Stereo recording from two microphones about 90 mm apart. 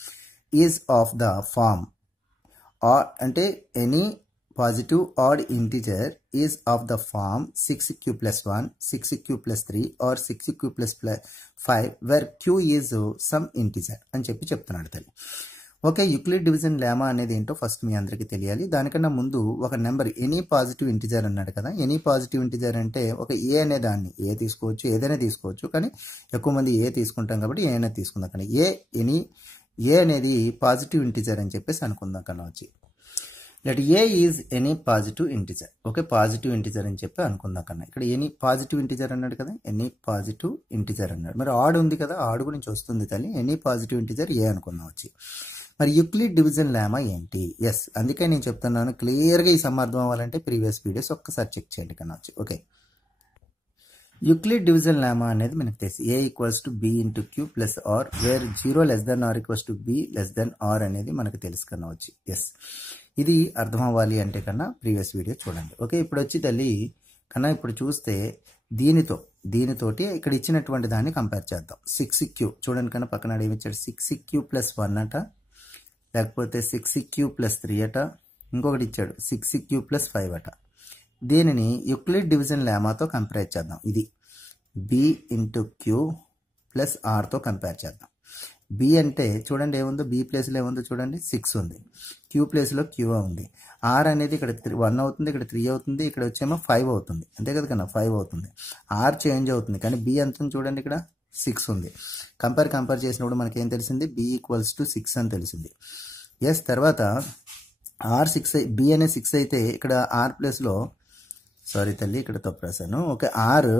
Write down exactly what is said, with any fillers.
is of the form or ante any positive odd integer is of the form six q plus one, six q plus three or six q plus five where q is some integer అని చెప్పి చెప్తున్నాడు తల్లి. Okay, Euclid division lemma అనేది ఏంటో first మీ అందరికీ తెలియాలి. దానికన్నా ముందు ఒక నెంబర్ ఎనీ పాజిటివ్ ఇంటిజర్ అన్నాడు కదా. ఎనీ పాజిటివ్ ఇంటిజర్ అంటే ఒక ఏ అనే దాన్ని ఏ తీసుకోవచ్చు, ఏదైనా తీసుకోవచ్చు, కానీ ఎక్కువ మంది ఏ తీసుకుంటాం కాబట్టి ఏ అనేది తీసుకుందాం. కానీ ఏ ఎనీ ఏ అనేది పాజిటివ్ ఇంటిజర్ అని చెప్పేసి అనుకుందాం కన్నా వచ్చి. Let A is any positive integer. Okay, positive integer అని చెప్పి అనుకుందాం కన్నా. ఇక్కడ ఎనీ పాజిటివ్ ఇంటిజర్ అన్నాడు కదా, ఎనీ పాజిటివ్ ఇంటిజర్ అన్నాడు. మరి ఆడ్ ఉంది కదా, ఆడ్ గురించి వస్తుంది తల్లి. ఎనీ పాజిటివ్ ఇంటిజర్ ఏ అనుకుందాం వచ్చి. మరి యూక్లిడ్ డివిజన్ లెమా ఏంటి? ఎస్, అందుకే నేను చెప్తున్నాను క్లియర్గా ఈ సమ్ అర్థం అవ్వాలంటే ప్రీవియస్ వీడియోస్ ఒక్కసారి చెక్ చేయండి కన్నా వచ్చి. ఓకే, యూక్లిడ్ డివిజన్ లెమా అనేది మనకు తెలుసు. ఏ equals to be into queue plus are wear zero less than are equals to be less than are అనేది మనకు తెలుసు కన్నా వచ్చి. ఎస్, ఇది అర్థం అవ్వాలి అంటే కన్నా ప్రీవియస్ వీడియో చూడండి. ఓకే, ఇప్పుడు వచ్చి తల్లి కన్నా ఇప్పుడు చూస్తే దీనితో దీనితోటి ఇక్కడ ఇచ్చినటువంటి దాన్ని కంపేర్ చేద్దాం. సిక్స్ క్యూ చూడండి కన్నా, పక్కన ఏమి ఇచ్చాడు, సిక్స్ క్యూ ప్లస్ వన్ అట, లేకపోతే సిక్స్ క్యూ ప్లస్ త్రీ అట, ఇంకొకటి ఇచ్చాడు సిక్స్ క్యూ ప్లస్ ఫైవ్ అట. దీనిని యూక్లిడ్ డివిజన్ లెమాతో కంపేర్ చేద్దాం. ఇది B into queue plus ఆర్తో compare చేద్దాం. బి అంటే చూడండి ఏముందో, బి ప్లేస్లో ఏముందో చూడండి, సిక్స్ ఉంది. క్యూ ప్లేస్లో క్యూ ఉంది. ఆర్ అనేది ఇక్కడ త్రీ వన్ అవుతుంది, ఇక్కడ త్రీ అవుతుంది, ఇక్కడ వచ్చేమో ఫైవ్ అవుతుంది. అంతే కదా కన్నా, ఫైవ్ అవుతుంది. ఆర్ చేంజ్ అవుతుంది, కానీ బి ఎంత చూడండి, ఇక్కడ సిక్స్ ఉంది. కంపేర్ కంపేర్ చేసినప్పుడు మనకి ఏం తెలిసింది, బి ఈక్వల్స్ టు సిక్స్ అని తెలిసింది. ఎస్, తర్వాత ఆర్ సిక్స్ బి అనే సిక్స్ అయితే ఇక్కడ ఆర్ ప్లేస్లో సారీ తల్లి ఇక్కడ తప్పు రాశాను. Okay, are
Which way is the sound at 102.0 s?
40° left (ahead or behind).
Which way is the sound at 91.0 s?
25° left (ahead or behind).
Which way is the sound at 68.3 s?
30° left (ahead or behind).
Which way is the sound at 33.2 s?
20° left (ahead or behind).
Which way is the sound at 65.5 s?
20° left (ahead or behind).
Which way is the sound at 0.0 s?
25° left (ahead or behind).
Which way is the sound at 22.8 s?
35° left (ahead or behind).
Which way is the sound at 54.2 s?
20° left (ahead or behind).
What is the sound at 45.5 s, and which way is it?
Speech, 35° left (ahead or behind).